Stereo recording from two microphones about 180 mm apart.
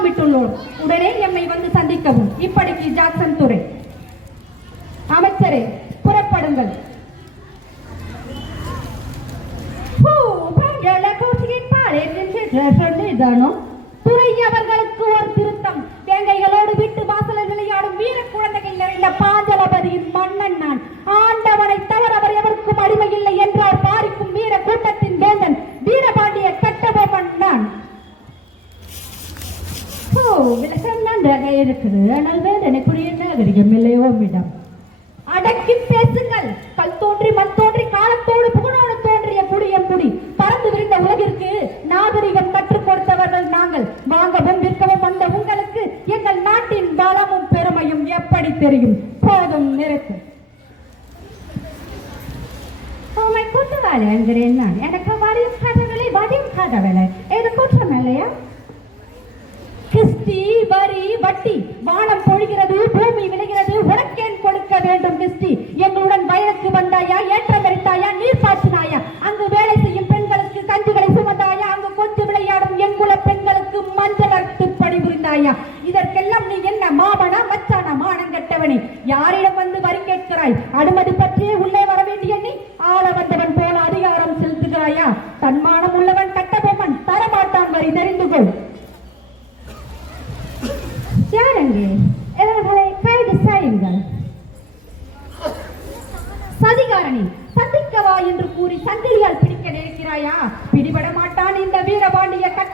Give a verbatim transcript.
விட்டுள்ளோம். உடனே எம்மை வந்து சந்திக்கவும். இப்படிக்கு ஜாக்சன் துரை. அமைச்சரே, புறப்படுங்கள். துறை அவர்களுக்கு ஒரு திருத்தம். வேங்கைகளோடு விட்டு வாசலில் விளையாடும் வீர குழந்தைகள் நிறைந்த பாஞ்சலபதியின் மன்னன் நான். ஆண்டவனை தவிர அவர் எவருக்கும் அடிமை இல்லை என்றார் பாரிக்கும் வீர கூட்டத்தின் வேந்தன் வீரபாண்டிய கட்டபொம்மன் நான். விளக்கம் நன்றாக இருக்குது. ஆனால் வேந்தன் எப்படி என்ன நாகரிகம் இல்லையோ இடம். அடக்கி பேசுங்கள். கல் தோன்றி மண் தோன்றி காலத்தோடு புகழோடு தோன்றிய குடியம் குடி பறந்து விரிந்த உலகிற்கு நாகரிகம் கற்றுக் கொடுத்தவர்கள் நாங்கள். வாங்கவும் விற்கவும் வந்த உங்களுக்கு எங்கள் நாட்டின் பலமும் பெருமையும் எப்படி தெரியும்? போதும், நிறுத்து. கூட்டுவாளி என்கிறேன் நான். எனக்கு வடியும் கதவில்லை, வடியும் கதவில்லை. இது குற்றம் இல்லையா? கிஸ்தி, வரி, வட்டி, வானம் பொழிகிறது, பூமி விளைகிறது, உனக்கேன் கொடுக்க வேண்டும் கிஸ்தி? எங்களுடன் வயலுக்கு வந்தாயா, ஏற்றம் எரித்தாயா, நீர் பாய்ச்சினாயா? அங்கு வேலை செய்யும் பெண்களுக்கு கஞ்சிகளை சுமந்தாயா? அங்கு கொஞ்சம் விளையாடும் எங்குல பெண்களுக்கு மஞ்சள் அறுத்து பணி புரிந்தாயா? இதற்கெல்லாம் நீ என்ன மாமனா மச்சானா? மானம் கெட்டவனே, யாரிடம் வந்து வரி கேட்கிறாய்? அனுமதி பற்றியே உள்ளே வர வேண்டிய நீ ஆள வந்தவன் போல அதிகாரம் செலுத்துகிறாயா? தன்மானம் உள்ளவன் கட்டபொம்மன் தரமாட்டான் வரி, தெரிந்துகொள். யாரங்கே? இவர்களை கைது செய்யுங்கள். சதிகாரணி, சந்திக்கவா என்று கூறி சங்கிலியால் பிடிக்க நினைக்கிறாயா? பிடிபட மாட்டான் இந்த வீரபாண்டிய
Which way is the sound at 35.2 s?
35° right (ahead or behind).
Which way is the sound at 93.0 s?
40° right (ahead or behind).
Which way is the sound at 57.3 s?
35° right (ahead or behind).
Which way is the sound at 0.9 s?
40° right (ahead or behind).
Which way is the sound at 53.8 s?
35° right (ahead or behind).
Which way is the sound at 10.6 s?
35° right (ahead or behind).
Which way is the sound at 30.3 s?
40° right (ahead or behind).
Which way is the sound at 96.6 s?
40° right (ahead or behind).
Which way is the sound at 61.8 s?
35° right (ahead or behind).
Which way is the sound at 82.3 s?
35° right (ahead or behind).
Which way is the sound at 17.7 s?
35° right (ahead or behind).